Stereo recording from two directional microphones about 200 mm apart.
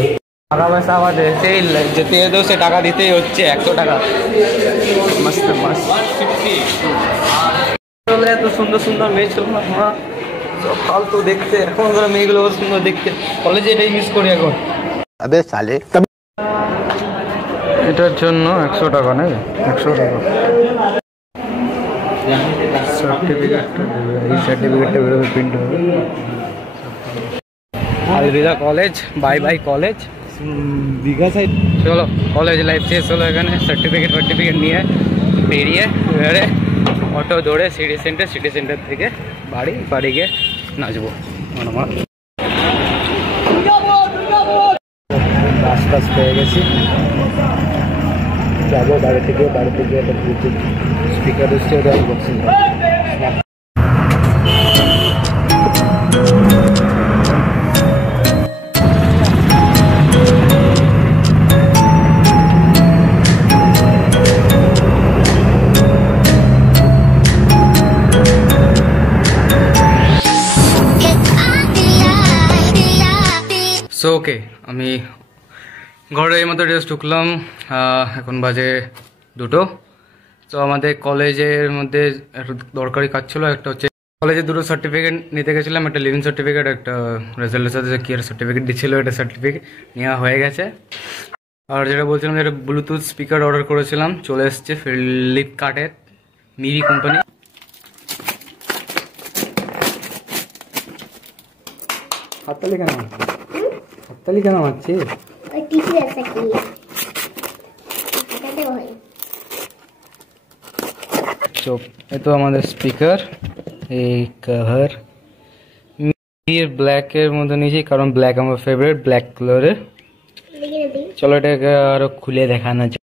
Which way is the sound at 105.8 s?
Centre (ahead or behind).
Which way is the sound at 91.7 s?
10° right (ahead or behind).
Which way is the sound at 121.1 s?
Centre (ahead or behind).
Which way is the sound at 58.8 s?
Centre (ahead or behind).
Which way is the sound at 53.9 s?
Centre (ahead or behind).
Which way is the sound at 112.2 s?
5° right (ahead or behind).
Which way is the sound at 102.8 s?
5° right (ahead or behind).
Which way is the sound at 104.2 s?
35° left (ahead or behind).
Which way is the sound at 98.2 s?
Centre (ahead or behind).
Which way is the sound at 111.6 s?
5° left (ahead or behind).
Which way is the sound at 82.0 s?
5° right (ahead or behind).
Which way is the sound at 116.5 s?
5° right (ahead or behind).